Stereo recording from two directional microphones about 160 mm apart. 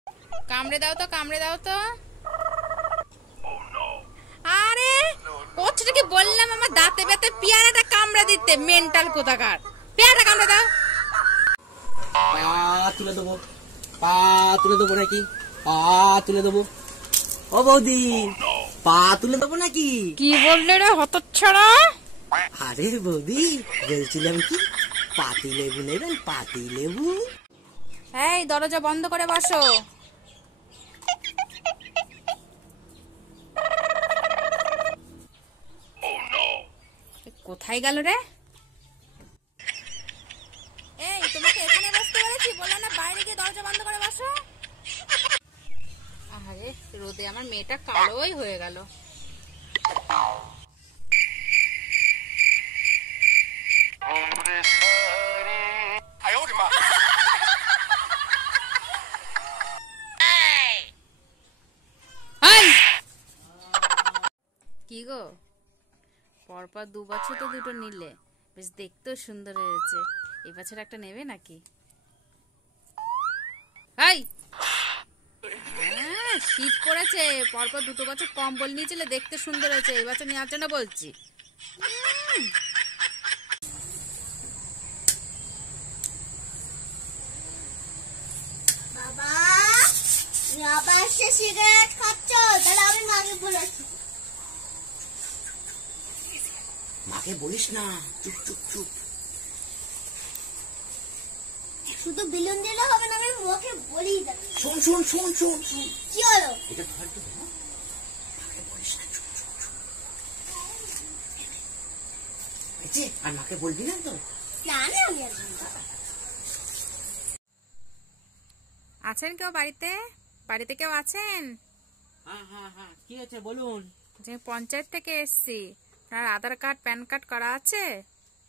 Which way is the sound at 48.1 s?
20° left (ahead or behind).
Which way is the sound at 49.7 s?
70° right (ahead or behind).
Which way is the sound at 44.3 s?
55° right (ahead or behind).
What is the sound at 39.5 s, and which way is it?
Bird, 50° right (ahead or behind).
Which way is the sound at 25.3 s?
55° right (ahead or behind).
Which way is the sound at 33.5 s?
55° right (ahead or behind).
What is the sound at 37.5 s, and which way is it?
A woman's voice, 5° right (ahead or behind).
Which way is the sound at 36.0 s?
65° right (ahead or behind).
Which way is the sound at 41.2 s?
55° right (ahead or behind).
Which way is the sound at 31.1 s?
55° right (ahead or behind).